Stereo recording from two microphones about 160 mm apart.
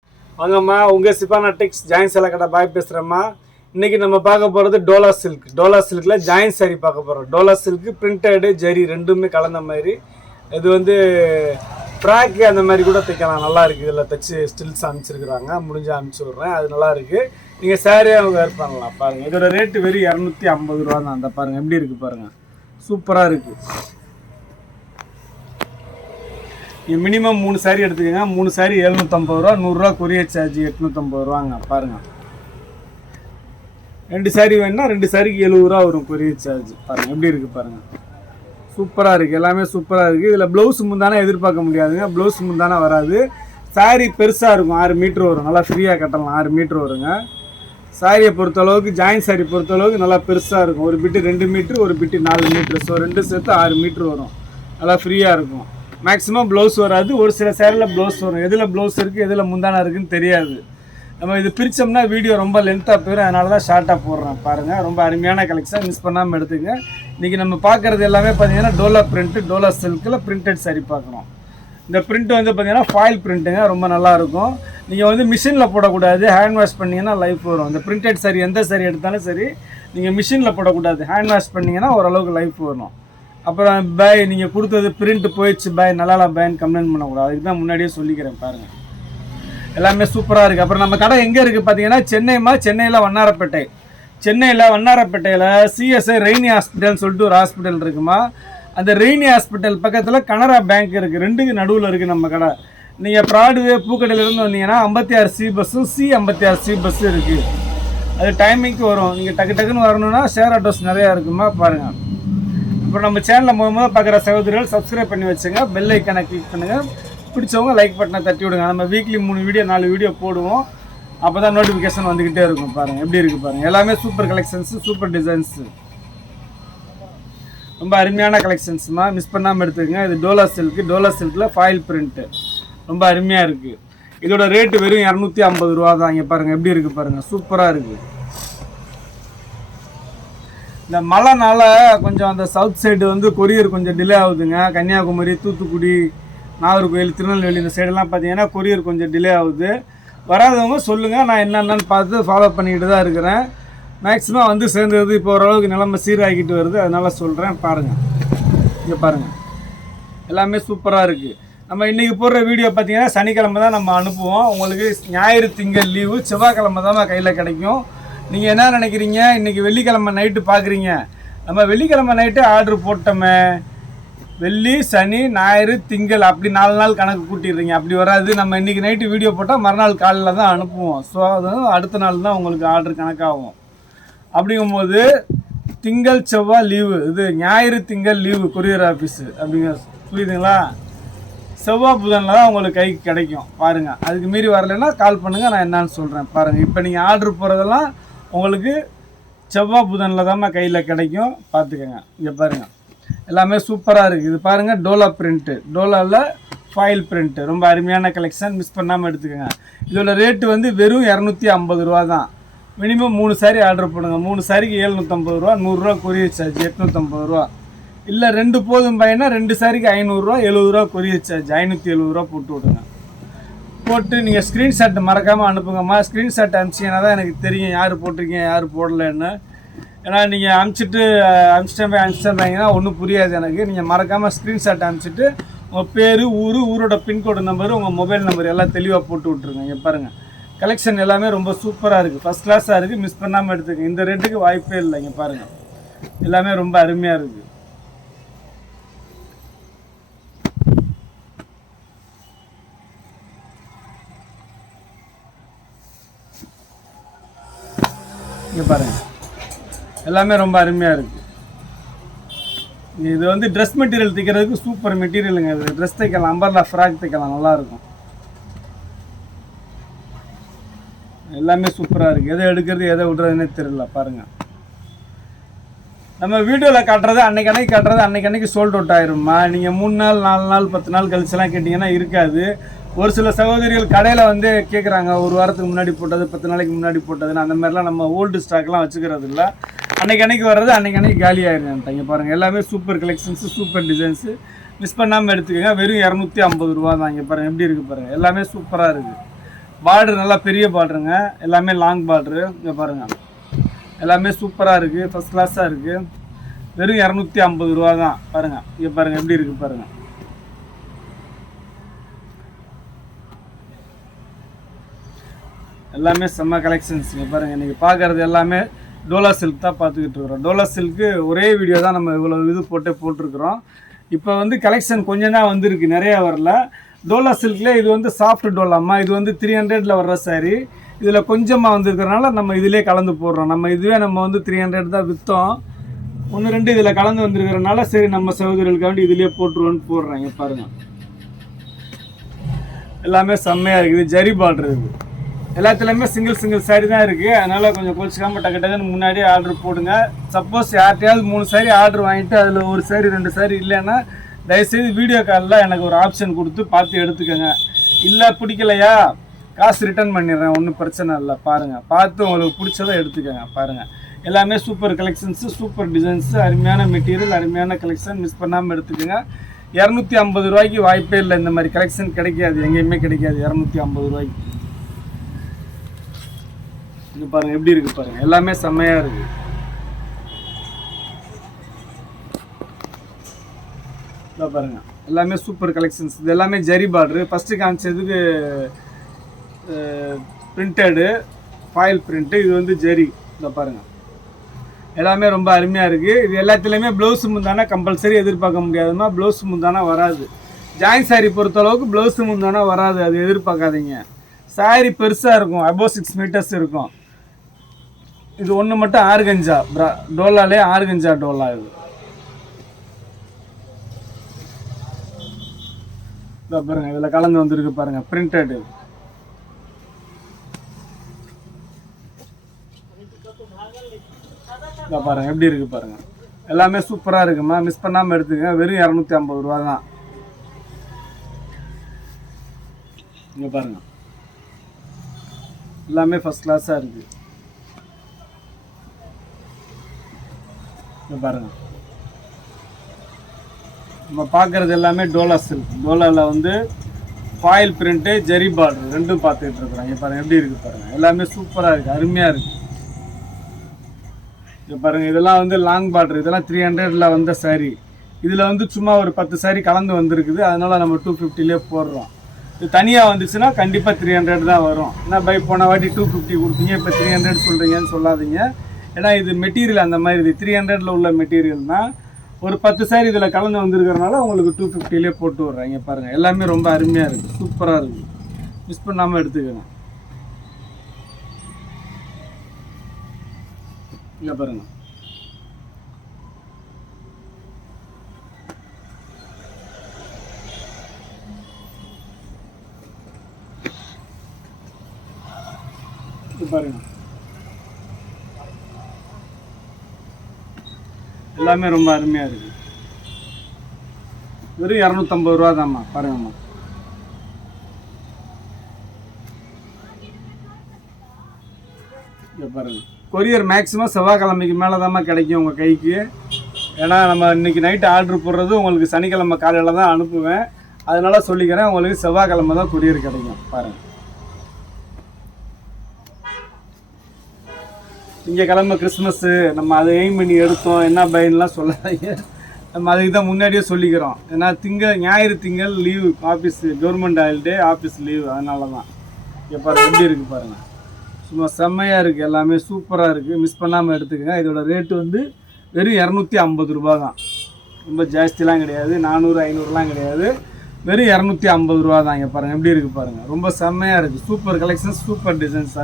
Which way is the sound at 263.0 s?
10° right (ahead or behind).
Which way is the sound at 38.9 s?
10° right (ahead or behind).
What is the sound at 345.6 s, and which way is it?
A man's voice, 10° right (ahead or behind).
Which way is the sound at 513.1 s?
15° right (ahead or behind).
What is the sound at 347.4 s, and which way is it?
Speech, centre (ahead or behind).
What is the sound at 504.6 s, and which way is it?
A man's voice, 15° right (ahead or behind).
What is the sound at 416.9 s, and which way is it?
A man's voice, 15° right (ahead or behind).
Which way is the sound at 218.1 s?
10° right (ahead or behind).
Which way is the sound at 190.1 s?
5° right (ahead or behind).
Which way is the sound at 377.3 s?
10° right (ahead or behind).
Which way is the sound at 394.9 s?
10° right (ahead or behind).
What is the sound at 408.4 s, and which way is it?
Speech, 10° right (ahead or behind).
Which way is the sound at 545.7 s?
10° right (ahead or behind).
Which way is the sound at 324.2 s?
5° right (ahead or behind).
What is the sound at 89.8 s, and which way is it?
A man's voice, 5° right (ahead or behind).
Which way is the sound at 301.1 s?
Centre (ahead or behind).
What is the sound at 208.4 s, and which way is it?
Speech, centre (ahead or behind).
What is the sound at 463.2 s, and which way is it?
Speech, 5° right (ahead or behind).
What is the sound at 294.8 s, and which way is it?
A man's voice, 5° left (ahead or behind).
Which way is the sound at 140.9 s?
5° right (ahead or behind).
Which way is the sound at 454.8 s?
10° right (ahead or behind).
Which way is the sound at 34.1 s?
5° right (ahead or behind).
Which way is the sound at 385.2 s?
5° right (ahead or behind).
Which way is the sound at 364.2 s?
Centre (ahead or behind).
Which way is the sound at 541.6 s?
20° right (ahead or behind).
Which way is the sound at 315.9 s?
Centre (ahead or behind).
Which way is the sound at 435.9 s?
5° right (ahead or behind).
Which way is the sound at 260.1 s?
5° right (ahead or behind).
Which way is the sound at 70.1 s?
10° right (ahead or behind).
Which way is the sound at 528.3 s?
10° right (ahead or behind).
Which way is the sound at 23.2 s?
10° right (ahead or behind).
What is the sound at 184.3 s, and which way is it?
Speech, 5° right (ahead or behind).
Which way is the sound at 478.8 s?
15° right (ahead or behind).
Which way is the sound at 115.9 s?
10° right (ahead or behind).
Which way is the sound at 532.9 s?
20° right (ahead or behind).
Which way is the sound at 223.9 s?
10° right (ahead or behind).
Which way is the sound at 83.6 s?
10° right (ahead or behind).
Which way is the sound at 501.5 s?
5° right (ahead or behind).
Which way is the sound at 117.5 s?
10° right (ahead or behind).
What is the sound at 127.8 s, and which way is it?
Speech, 10° right (ahead or behind).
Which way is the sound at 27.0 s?
5° right (ahead or behind).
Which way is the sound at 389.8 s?
10° left (ahead or behind).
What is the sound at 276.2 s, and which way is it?
Speech, 10° right (ahead or behind).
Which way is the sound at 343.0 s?
10° right (ahead or behind).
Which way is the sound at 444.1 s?
15° right (ahead or behind).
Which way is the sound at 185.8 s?
10° right (ahead or behind).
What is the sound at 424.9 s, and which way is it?
A man's voice, 10° right (ahead or behind).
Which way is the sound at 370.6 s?
5° right (ahead or behind).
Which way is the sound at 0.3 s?
Centre (ahead or behind).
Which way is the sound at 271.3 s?
Centre (ahead or behind).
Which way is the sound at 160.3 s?
5° right (ahead or behind).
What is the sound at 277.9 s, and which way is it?
A man's voice, 10° right (ahead or behind).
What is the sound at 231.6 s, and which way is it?
A man's voice, 5° right (ahead or behind).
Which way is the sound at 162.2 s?
Centre (ahead or behind).